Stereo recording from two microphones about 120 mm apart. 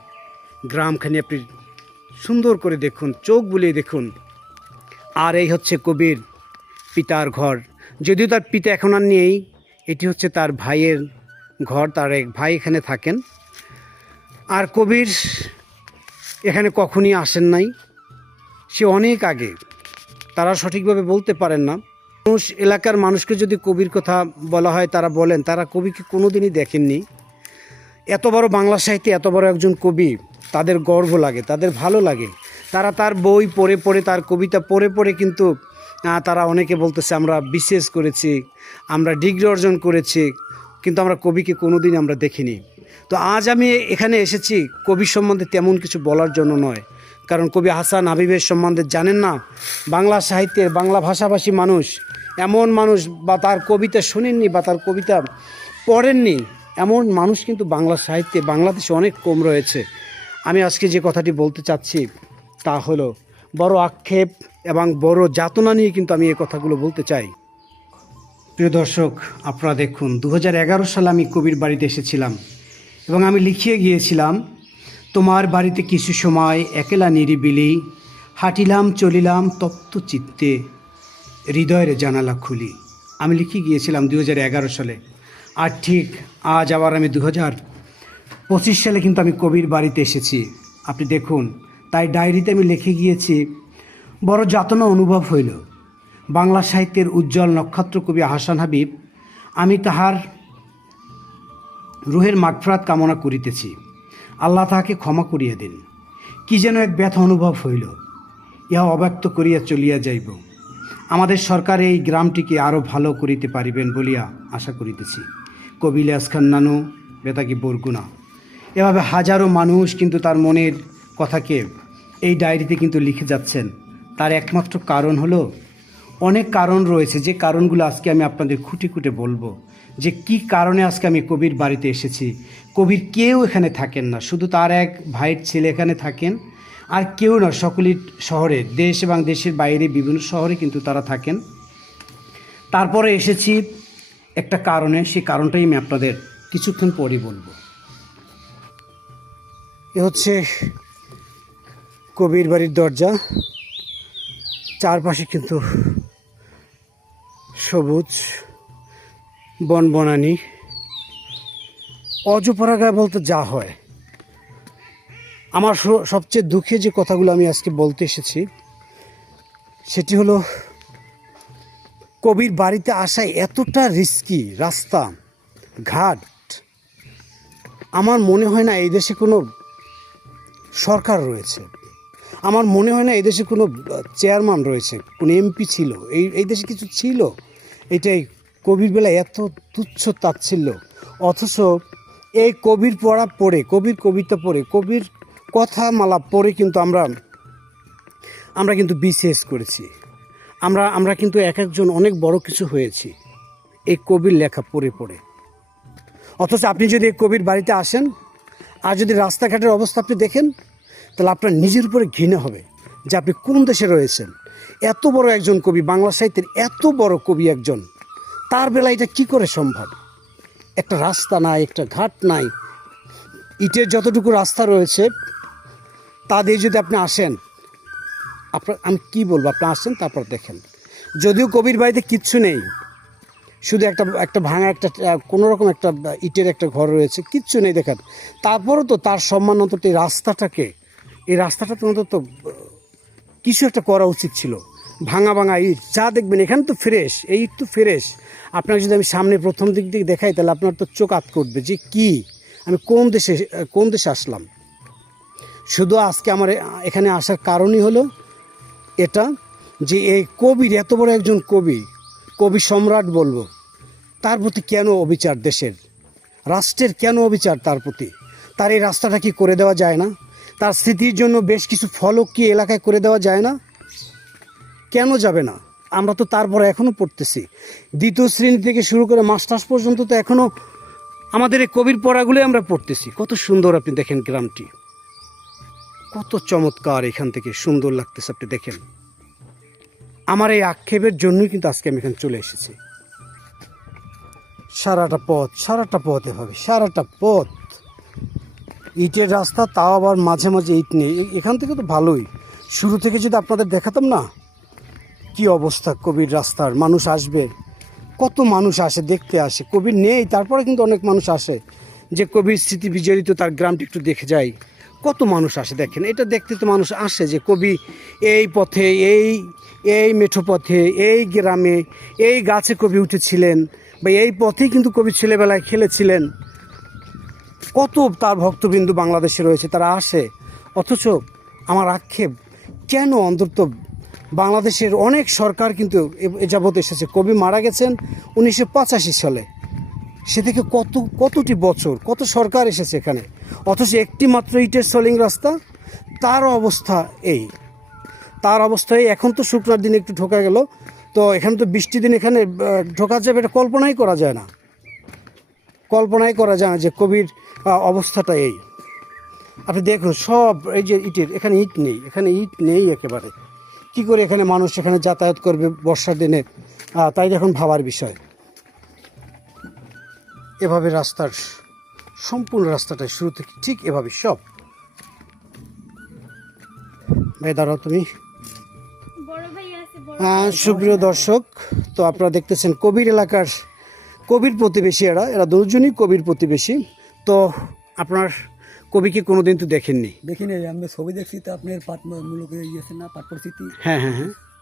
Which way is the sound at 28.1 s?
10° left (ahead or behind).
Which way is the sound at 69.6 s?
Centre (ahead or behind).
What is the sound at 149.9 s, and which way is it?
Speech, 30° right (ahead or behind).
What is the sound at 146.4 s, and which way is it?
Speech, 35° left (ahead or behind).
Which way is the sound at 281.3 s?
10° right (ahead or behind).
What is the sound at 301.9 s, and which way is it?
Speech, 30° right (ahead or behind).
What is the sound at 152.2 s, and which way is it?
Speech, 25° right (ahead or behind).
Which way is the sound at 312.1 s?
15° right (ahead or behind).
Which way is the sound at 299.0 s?
25° right (ahead or behind).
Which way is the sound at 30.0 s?
5° right (ahead or behind).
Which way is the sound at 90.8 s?
15° left (ahead or behind).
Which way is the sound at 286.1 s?
Centre (ahead or behind).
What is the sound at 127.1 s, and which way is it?
A man's voice, 20° left (ahead or behind).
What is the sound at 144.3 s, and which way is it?
A man's voice, 15° left (ahead or behind).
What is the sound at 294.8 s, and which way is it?
A man's voice, 25° right (ahead or behind).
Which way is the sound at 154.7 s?
20° right (ahead or behind).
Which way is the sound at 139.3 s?
5° left (ahead or behind).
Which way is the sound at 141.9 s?
10° left (ahead or behind).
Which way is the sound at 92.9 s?
20° left (ahead or behind).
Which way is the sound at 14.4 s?
5° right (ahead or behind).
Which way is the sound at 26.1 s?
10° right (ahead or behind).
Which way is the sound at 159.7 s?
10° right (ahead or behind).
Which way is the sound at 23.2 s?
15° right (ahead or behind).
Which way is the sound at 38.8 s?
5° right (ahead or behind).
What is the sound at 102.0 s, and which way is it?
A man's voice, 10° left (ahead or behind).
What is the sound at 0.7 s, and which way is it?
A man's voice, 10° left (ahead or behind).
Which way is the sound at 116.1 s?
15° left (ahead or behind).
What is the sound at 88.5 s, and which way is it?
A man's voice, 15° left (ahead or behind).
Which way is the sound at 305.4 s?
25° right (ahead or behind).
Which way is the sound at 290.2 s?
10° right (ahead or behind).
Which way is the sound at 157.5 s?
15° right (ahead or behind).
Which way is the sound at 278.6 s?
35° right (ahead or behind).